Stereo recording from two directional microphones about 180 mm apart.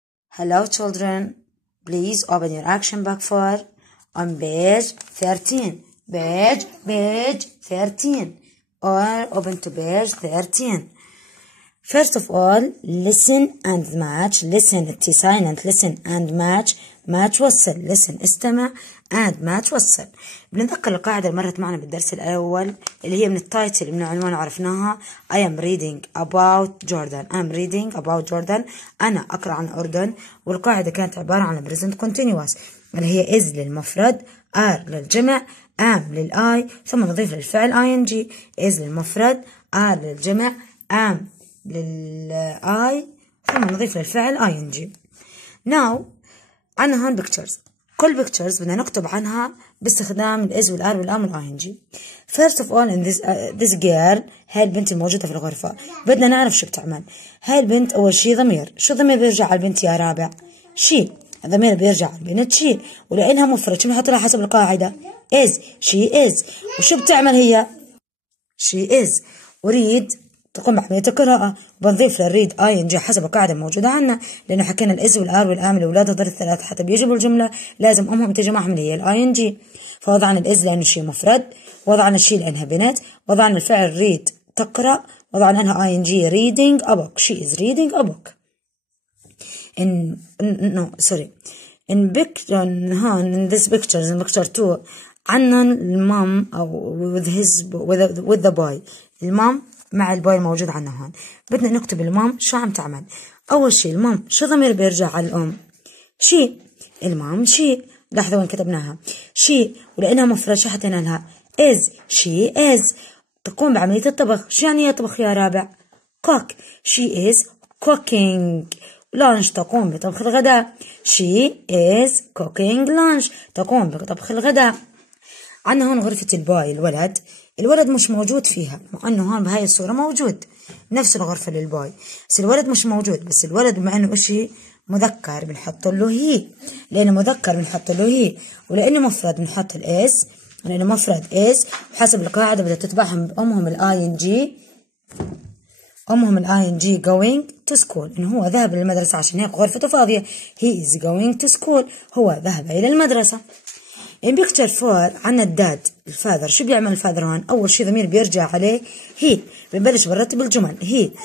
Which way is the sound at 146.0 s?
15° left (ahead or behind).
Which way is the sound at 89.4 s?
15° left (ahead or behind).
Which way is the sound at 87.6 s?
45° left (ahead or behind).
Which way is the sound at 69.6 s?
15° left (ahead or behind).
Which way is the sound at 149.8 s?
15° left (ahead or behind).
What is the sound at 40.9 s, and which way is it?
Speech, 10° left (ahead or behind).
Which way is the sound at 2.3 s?
Centre (ahead or behind).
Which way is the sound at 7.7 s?
Centre (ahead or behind).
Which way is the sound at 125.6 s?
15° left (ahead or behind).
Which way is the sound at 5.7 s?
40° left (ahead or behind).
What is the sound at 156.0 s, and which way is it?
A woman's voice, 15° left (ahead or behind).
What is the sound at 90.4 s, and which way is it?
Speech, 10° left (ahead or behind).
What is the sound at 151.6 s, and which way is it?
Speech, 50° left (ahead or behind).